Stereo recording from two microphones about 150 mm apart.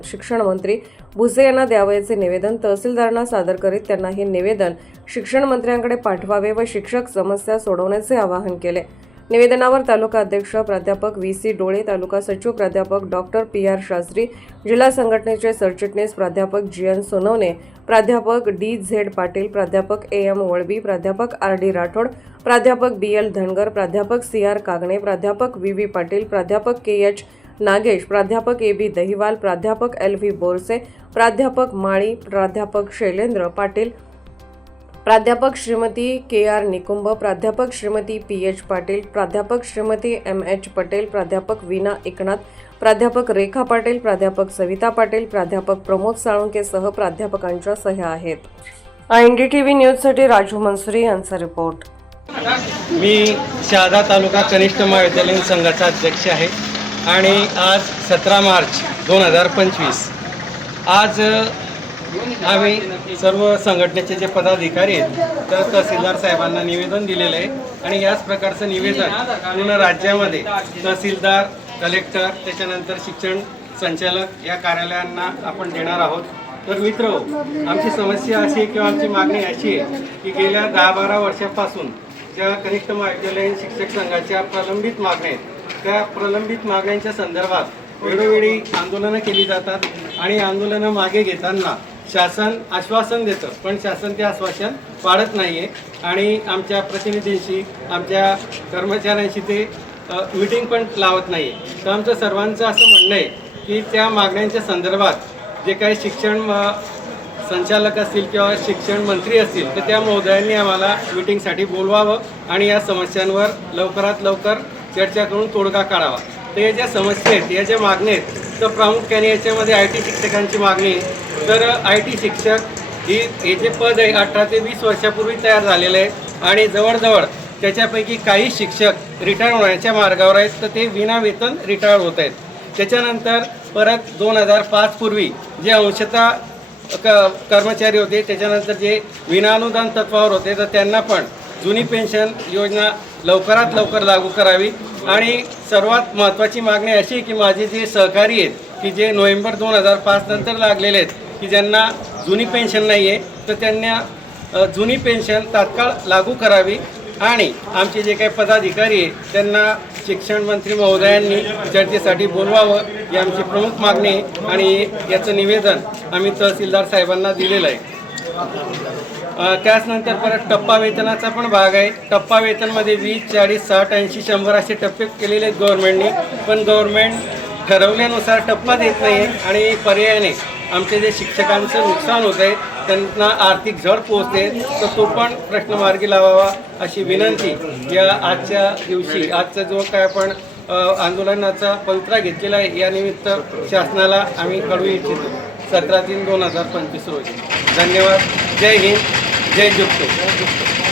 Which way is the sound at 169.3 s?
5° right (ahead or behind).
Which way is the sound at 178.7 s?
10° right (ahead or behind).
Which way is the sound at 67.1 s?
5° right (ahead or behind).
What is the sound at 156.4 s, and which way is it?
A man's voice, 5° right (ahead or behind).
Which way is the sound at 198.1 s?
60° right (ahead or behind).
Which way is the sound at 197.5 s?
60° right (ahead or behind).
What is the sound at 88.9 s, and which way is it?
Speech, 10° right (ahead or behind).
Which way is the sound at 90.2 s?
10° right (ahead or behind).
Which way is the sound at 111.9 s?
5° right (ahead or behind).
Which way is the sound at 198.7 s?
65° right (ahead or behind).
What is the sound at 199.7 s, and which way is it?
Speech, 60° right (ahead or behind).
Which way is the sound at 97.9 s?
10° right (ahead or behind).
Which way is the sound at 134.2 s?
10° right (ahead or behind).